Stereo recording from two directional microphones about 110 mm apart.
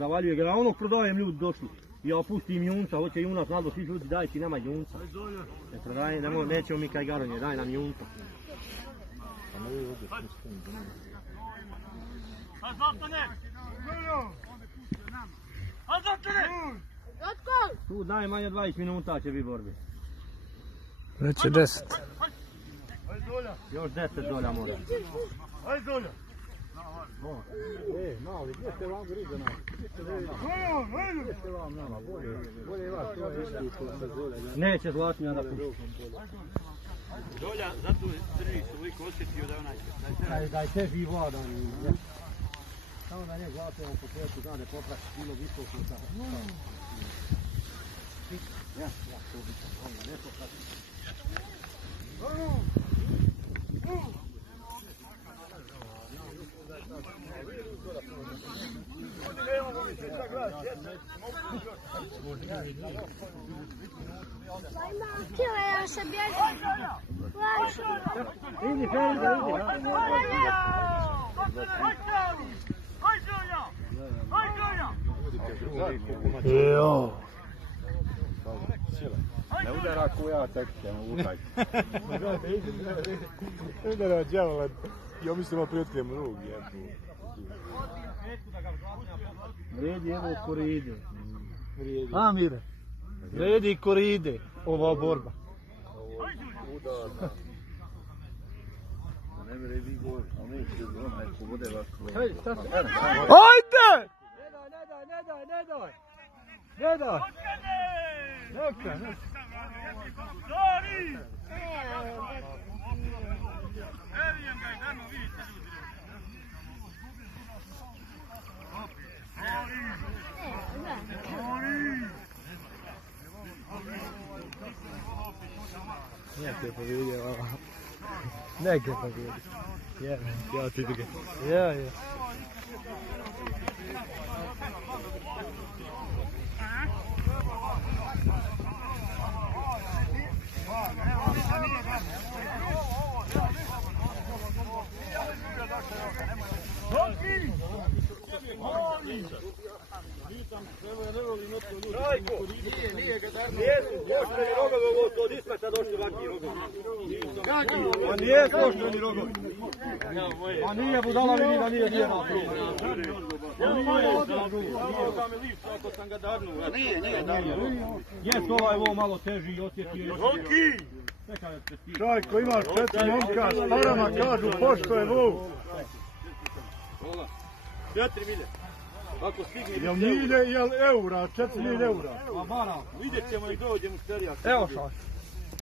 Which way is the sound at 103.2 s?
25° left (ahead or behind).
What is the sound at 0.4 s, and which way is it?
Speech, 30° right (ahead or behind).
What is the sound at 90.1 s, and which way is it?
Speech, 25° left (ahead or behind).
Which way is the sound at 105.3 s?
35° right (ahead or behind).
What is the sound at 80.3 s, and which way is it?
Speech, 55° right (ahead or behind).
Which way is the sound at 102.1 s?
35° right (ahead or behind).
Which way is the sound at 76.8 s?
15° left (ahead or behind).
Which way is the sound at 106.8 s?
30° left (ahead or behind).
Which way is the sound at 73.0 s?
40° left (ahead or behind).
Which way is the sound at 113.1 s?
20° left (ahead or behind).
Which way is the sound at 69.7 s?
30° left (ahead or behind).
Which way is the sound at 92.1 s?
35° right (ahead or behind).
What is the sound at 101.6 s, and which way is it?
A man's voice, centre (ahead or behind).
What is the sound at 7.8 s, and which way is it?
Speech, 20° left (ahead or behind).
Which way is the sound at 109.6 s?
20° left (ahead or behind).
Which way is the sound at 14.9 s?
25° left (ahead or behind).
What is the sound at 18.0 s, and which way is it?
Speech, 40° right (ahead or behind).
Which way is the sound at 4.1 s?
55° right (ahead or behind).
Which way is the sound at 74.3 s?
25° left (ahead or behind).